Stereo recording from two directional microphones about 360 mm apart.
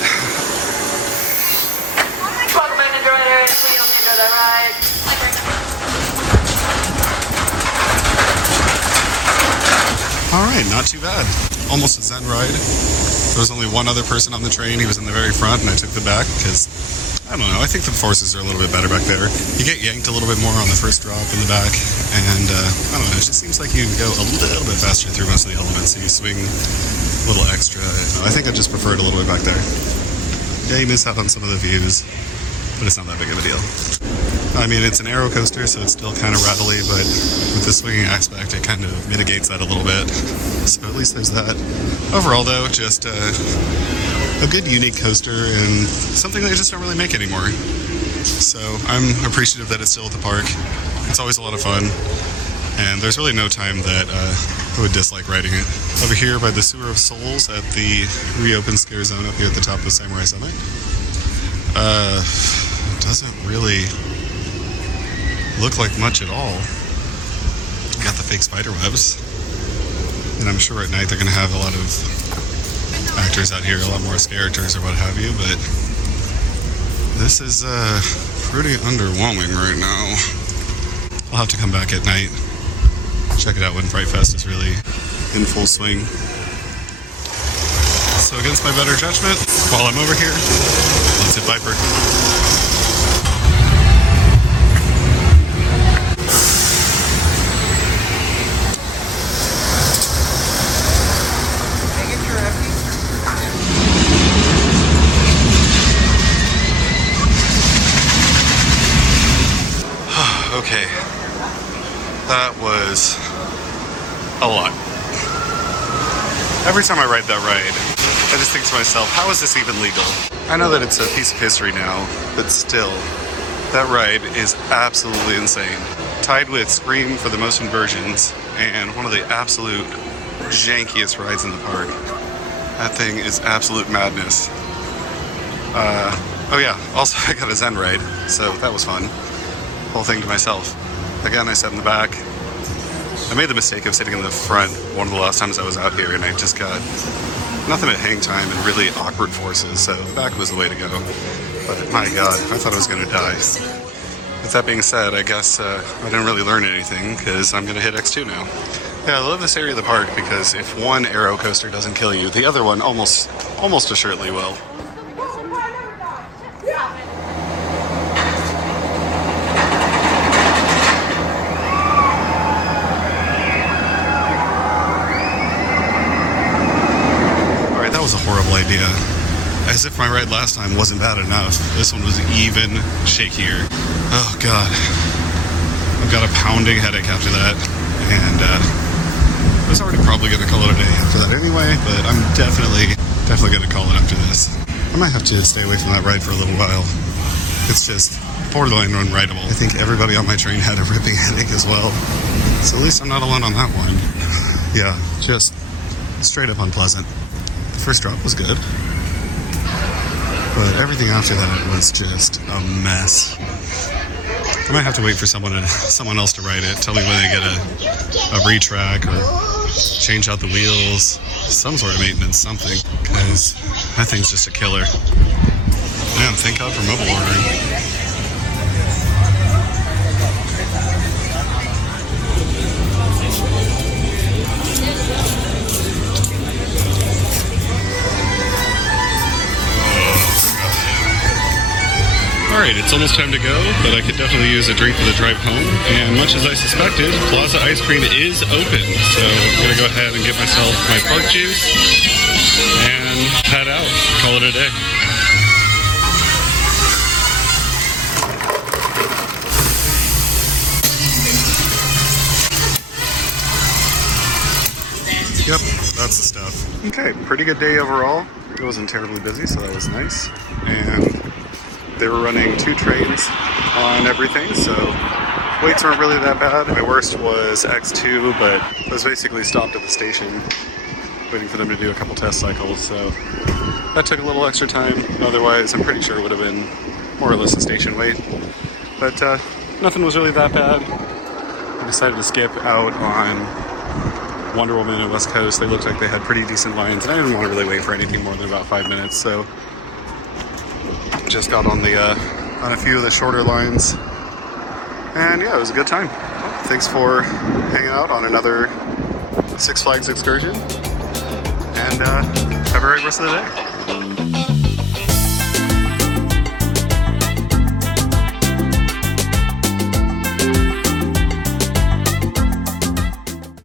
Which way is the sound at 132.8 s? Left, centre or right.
Centre.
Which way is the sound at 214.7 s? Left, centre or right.
Centre.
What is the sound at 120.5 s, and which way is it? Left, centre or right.
Speech, centre.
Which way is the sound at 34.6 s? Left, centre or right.
Centre.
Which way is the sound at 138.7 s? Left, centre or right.
Centre.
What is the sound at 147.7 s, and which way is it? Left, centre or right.
Speech, centre.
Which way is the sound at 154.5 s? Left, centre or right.
Centre.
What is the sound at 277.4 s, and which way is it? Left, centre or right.
Speech, centre.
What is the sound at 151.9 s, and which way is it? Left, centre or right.
Speech, centre.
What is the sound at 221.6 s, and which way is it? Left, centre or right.
Speech, centre.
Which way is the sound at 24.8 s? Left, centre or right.
Centre.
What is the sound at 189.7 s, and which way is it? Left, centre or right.
Speech, centre.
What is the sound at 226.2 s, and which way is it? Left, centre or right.
Speech, centre.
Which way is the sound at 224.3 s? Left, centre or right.
Centre.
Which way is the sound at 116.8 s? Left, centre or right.
Centre.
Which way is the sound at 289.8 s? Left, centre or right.
Centre.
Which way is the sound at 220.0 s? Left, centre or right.
Centre.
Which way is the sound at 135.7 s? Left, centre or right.
Centre.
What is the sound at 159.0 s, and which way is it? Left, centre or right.
Speech, centre.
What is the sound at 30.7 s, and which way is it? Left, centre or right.
Speech, centre.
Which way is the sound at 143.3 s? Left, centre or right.
Centre.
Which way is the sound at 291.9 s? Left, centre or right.
Centre.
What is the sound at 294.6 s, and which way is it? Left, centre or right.
Speech, centre.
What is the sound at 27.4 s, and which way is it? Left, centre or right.
Speech, centre.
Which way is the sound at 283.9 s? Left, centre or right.
Centre.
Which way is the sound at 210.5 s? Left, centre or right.
Centre.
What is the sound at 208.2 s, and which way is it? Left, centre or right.
Speech, centre.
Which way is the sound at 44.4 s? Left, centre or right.
Centre.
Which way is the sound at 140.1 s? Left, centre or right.
Centre.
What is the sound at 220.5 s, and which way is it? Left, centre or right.
Speech, centre.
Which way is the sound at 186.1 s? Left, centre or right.
Centre.